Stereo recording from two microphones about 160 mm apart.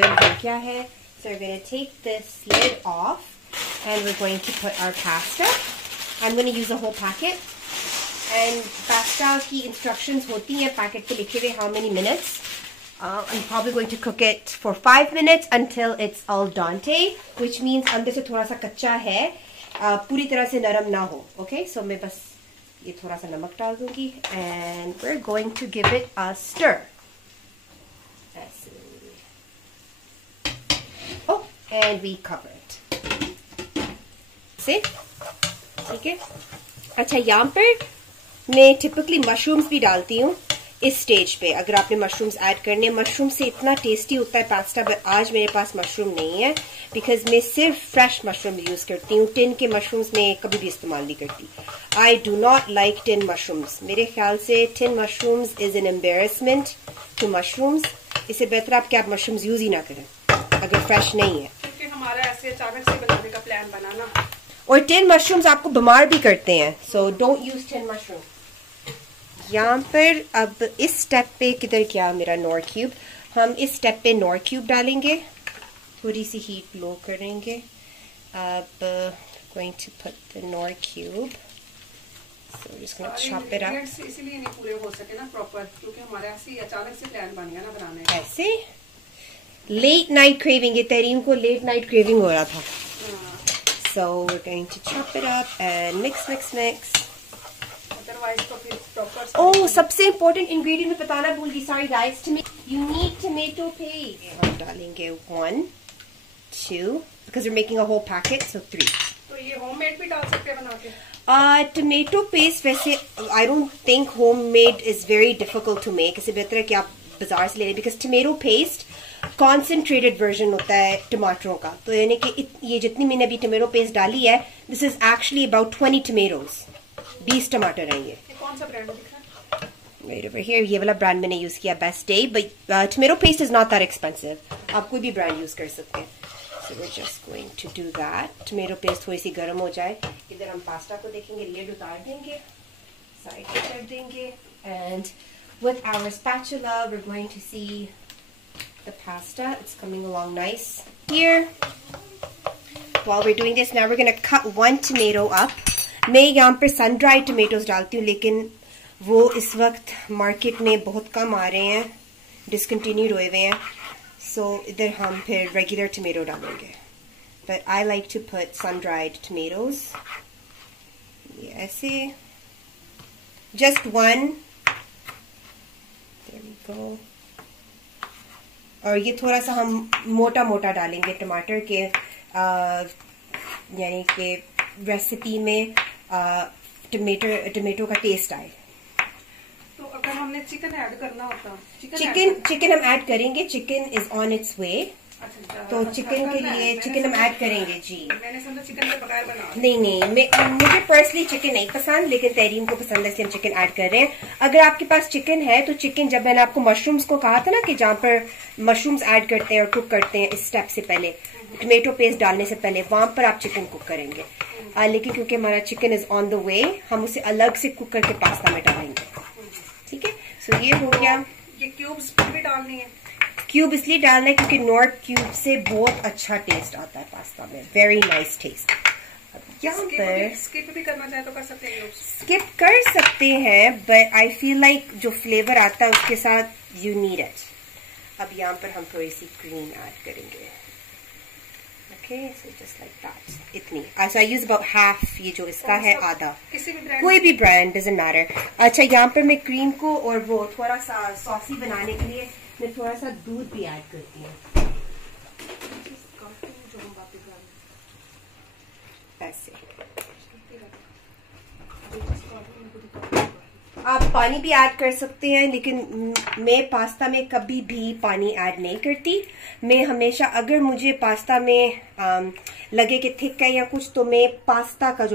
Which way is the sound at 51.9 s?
50° right (ahead or behind).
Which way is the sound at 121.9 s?
90° right.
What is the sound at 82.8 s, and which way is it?
A woman's voice, 90° right.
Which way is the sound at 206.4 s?
70° right (ahead or behind).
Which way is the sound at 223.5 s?
90° right.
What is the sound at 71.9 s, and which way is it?
A woman's voice, 40° right (ahead or behind).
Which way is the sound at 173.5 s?
90° right.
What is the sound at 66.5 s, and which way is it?
Speech, 30° right (ahead or behind).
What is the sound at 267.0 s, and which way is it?
A woman's voice, 90° right.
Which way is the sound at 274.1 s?
80° right.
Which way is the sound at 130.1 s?
45° right (ahead or behind).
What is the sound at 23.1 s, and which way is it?
Speech, 45° right (ahead or behind).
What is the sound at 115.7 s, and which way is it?
Speech, 90° right.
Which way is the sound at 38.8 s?
60° right (ahead or behind).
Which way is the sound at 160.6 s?
90° right.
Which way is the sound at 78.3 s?
60° right (ahead or behind).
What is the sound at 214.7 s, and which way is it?
A woman's voice, 90° right.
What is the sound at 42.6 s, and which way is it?
Speech, 55° right (ahead or behind).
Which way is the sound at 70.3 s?
10° right (ahead or behind).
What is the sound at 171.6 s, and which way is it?
A woman's voice, 90° right.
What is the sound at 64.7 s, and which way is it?
Speech, 40° right (ahead or behind).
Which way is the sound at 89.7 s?
90° right.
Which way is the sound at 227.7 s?
90° right.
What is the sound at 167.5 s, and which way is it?
A woman's voice, 90° right.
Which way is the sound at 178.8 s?
60° right (ahead or behind).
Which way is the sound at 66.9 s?
55° right (ahead or behind).